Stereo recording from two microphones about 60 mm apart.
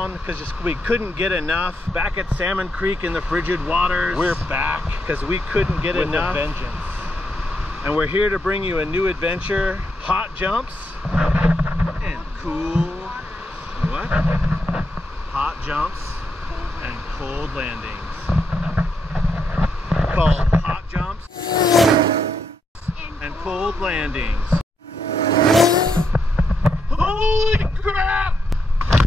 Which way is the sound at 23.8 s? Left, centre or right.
Centre.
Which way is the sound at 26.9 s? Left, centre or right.
Right.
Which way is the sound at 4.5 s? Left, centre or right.
Right.